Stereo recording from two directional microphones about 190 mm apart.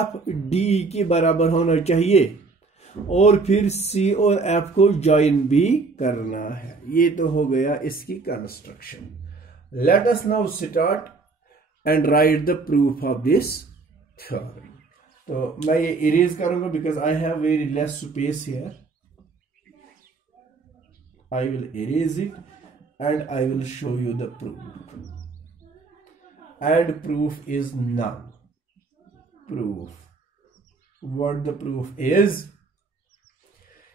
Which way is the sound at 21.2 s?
40° left (ahead or behind).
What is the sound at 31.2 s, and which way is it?
Speech, 35° left (ahead or behind).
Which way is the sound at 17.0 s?
40° left (ahead or behind).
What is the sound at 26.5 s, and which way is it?
Speech, 45° left (ahead or behind).